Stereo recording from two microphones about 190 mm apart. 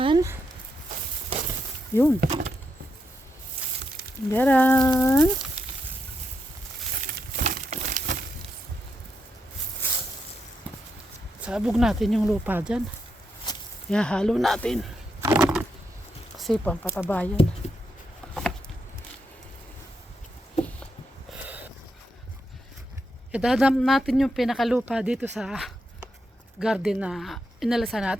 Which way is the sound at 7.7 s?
40° right (ahead or behind).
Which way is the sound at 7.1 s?
50° right (ahead or behind).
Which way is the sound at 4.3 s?
10° left (ahead or behind).